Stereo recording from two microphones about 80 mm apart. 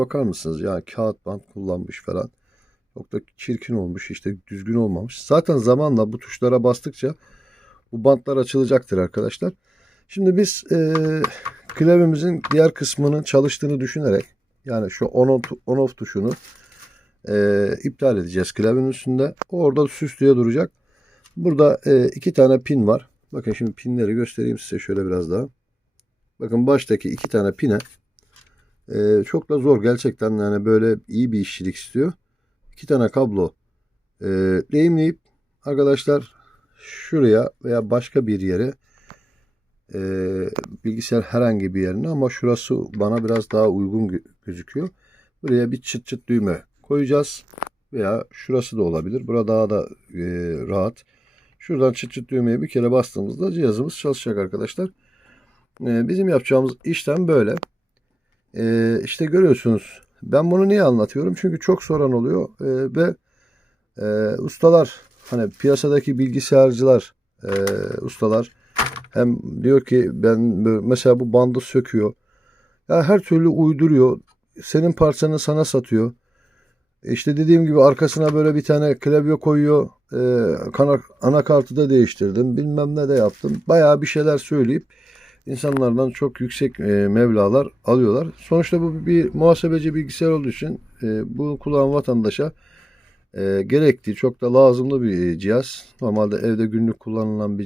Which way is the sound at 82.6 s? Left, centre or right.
Right.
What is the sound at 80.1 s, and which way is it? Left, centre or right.
Speech, right.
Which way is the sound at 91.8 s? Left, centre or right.
Centre.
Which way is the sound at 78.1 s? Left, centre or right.
Centre.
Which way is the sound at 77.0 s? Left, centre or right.
Right.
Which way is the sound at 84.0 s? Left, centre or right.
Centre.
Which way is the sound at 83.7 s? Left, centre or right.
Right.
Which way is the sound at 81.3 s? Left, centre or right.
Right.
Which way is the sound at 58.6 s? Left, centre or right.
Centre.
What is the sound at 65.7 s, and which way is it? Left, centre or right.
Speech, centre.